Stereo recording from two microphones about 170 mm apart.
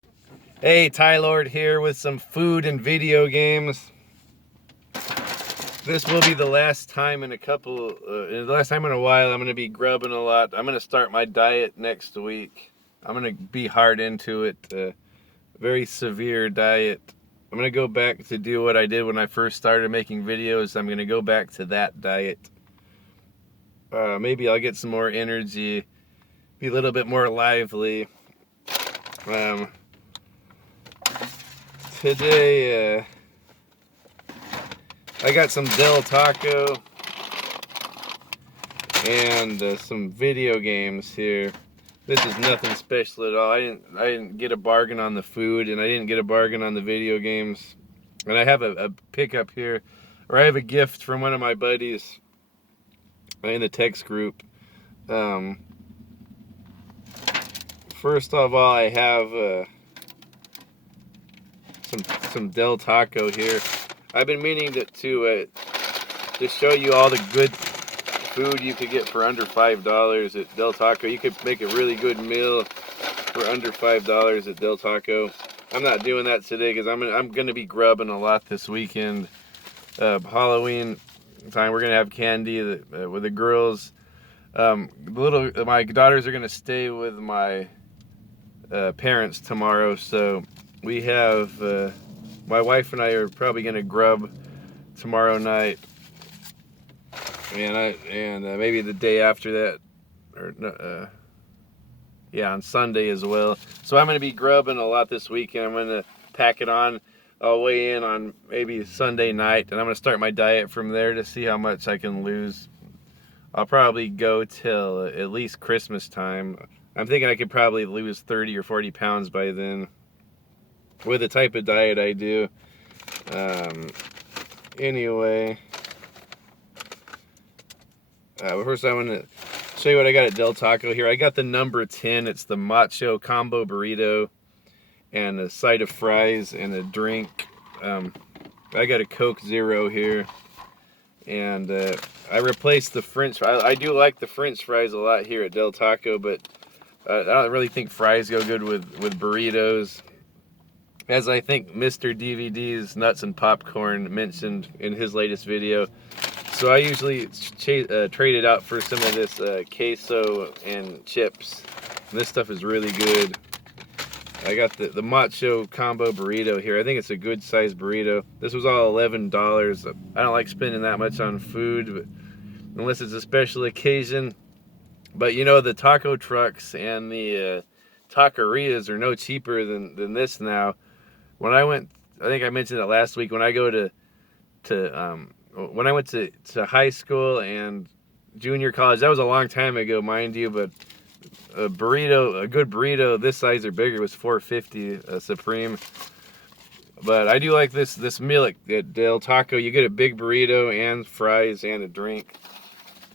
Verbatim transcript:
Hey, Tylord here with some food and video games. This will be the last time in a couple, uh, the last time in a while I'm going to be grubbing a lot. I'm going to start my diet next week. I'm going to be hard into it, uh, very severe diet. I'm going to go back to do what I did when I first started making videos. I'm going to go back to that diet. Uh, maybe I'll get some more energy, be a little bit more lively. Um... Today, uh, I got some Del Taco and uh, some video games here. This is nothing special at all. I didn't, I didn't get a bargain on the food, and I didn't get a bargain on the video games. And I have a, a pickup here, or I have a gift from one of my buddies in the text group. Um, first of all, I have Uh, Some, some Del Taco here. I've been meaning to to, uh, to show you all the good food you could get for under five dollars at Del Taco. You could make a really good meal for under five dollars at Del Taco. I'm not doing that today because I'm, I'm going to be grubbing a lot this weekend. Uh, Halloween time, we're going to have candy uh, with the girls. Um, little, my daughters are going to stay with my uh, parents tomorrow, so we have, uh, my wife and I are probably going to grub tomorrow night, and I and uh, maybe the day after that, or uh, yeah, on Sunday as well. So I'm going to be grubbing a lot this weekend. I'm going to pack it on. I'll weigh in on maybe Sunday night, and I'm going to start my diet from there to see how much I can lose. I'll probably go till at least Christmas time. I'm thinking I could probably lose thirty or forty pounds by then, with the type of diet I do. Um, anyway, uh, first I want to show you what I got at Del Taco here. I got the number ten. It's the Macho Combo Burrito and a side of fries and a drink. Um, I got a Coke Zero here. And uh, I replaced the French fries. I, I do like the French fries a lot here at Del Taco, but uh, I don't really think fries go good with, with burritos, as I think Mister D V D's Nuts and Popcorn mentioned in his latest video. So I usually ch uh, trade it out for some of this uh, queso and chips. And this stuff is really good. I got the, the Macho Combo Burrito here. I think it's a good sized burrito. This was all eleven dollars. I don't like spending that much on food, but unless it's a special occasion. But you know, the taco trucks and the uh, taquerias are no cheaper than, than this now. When I went, I think I mentioned it last week, when I go to, to um, when I went to, to high school and junior college, that was a long time ago, mind you, but a burrito, a good burrito this size or bigger was four fifty a Supreme. But I do like this, this meal at, at Del Taco. You get a big burrito and fries and a drink.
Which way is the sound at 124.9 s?
50° left (ahead or behind).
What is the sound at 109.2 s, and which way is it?
Speech, 10° left (ahead or behind).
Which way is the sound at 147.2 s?
10° left (ahead or behind).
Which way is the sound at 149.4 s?
10° left (ahead or behind).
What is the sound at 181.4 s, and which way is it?
Speech, 10° left (ahead or behind).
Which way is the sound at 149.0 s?
30° left (ahead or behind).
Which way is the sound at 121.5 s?
60° left (ahead or behind).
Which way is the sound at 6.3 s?
10° left (ahead or behind).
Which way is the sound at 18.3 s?
15° left (ahead or behind).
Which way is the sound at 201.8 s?
20° left (ahead or behind).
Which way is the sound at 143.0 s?
15° left (ahead or behind).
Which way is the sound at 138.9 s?
15° left (ahead or behind).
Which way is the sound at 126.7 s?
5° right (ahead or behind).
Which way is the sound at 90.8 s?
15° left (ahead or behind).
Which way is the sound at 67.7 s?
15° left (ahead or behind).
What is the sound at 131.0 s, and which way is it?
Speech, 60° left (ahead or behind).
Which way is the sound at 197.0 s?
10° left (ahead or behind).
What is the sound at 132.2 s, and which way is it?
Speech, 15° left (ahead or behind).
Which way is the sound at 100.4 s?
10° left (ahead or behind).